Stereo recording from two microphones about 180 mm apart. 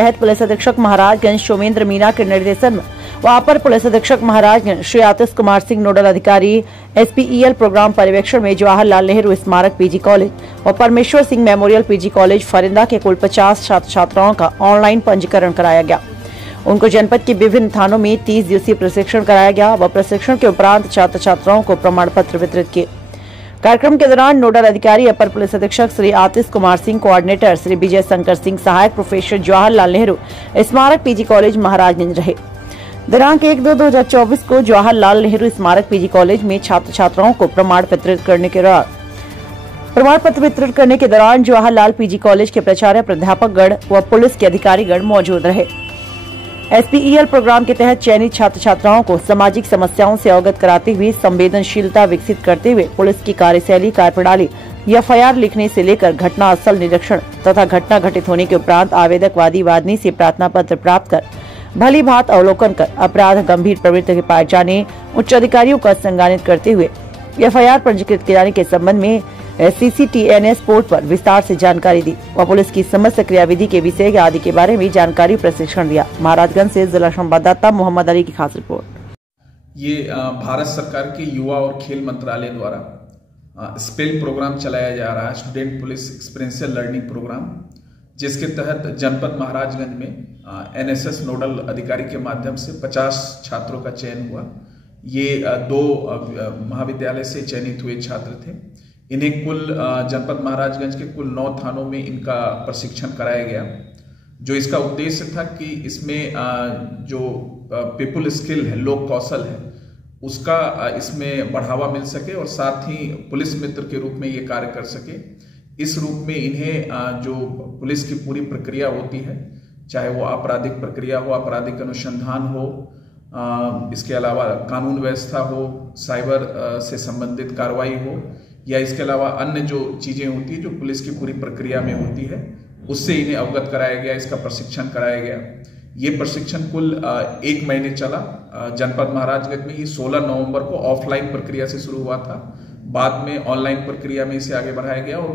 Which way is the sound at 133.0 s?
Centre (ahead or behind).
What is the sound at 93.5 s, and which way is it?
A man's voice, 5° right (ahead or behind).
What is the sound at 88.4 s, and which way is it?
A man's voice, centre (ahead or behind).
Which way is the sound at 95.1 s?
Centre (ahead or behind).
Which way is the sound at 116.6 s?
5° right (ahead or behind).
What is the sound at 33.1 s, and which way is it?
Speech, 15° right (ahead or behind).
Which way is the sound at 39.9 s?
10° right (ahead or behind).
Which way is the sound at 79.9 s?
5° right (ahead or behind).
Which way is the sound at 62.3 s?
5° left (ahead or behind).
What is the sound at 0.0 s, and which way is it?
Speech, 5° right (ahead or behind).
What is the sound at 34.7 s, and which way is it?
A man's voice, 5° right (ahead or behind).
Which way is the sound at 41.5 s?
5° right (ahead or behind).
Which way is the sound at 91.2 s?
Centre (ahead or behind).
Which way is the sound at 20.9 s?
Centre (ahead or behind).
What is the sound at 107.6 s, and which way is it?
A man's voice, 5° right (ahead or behind).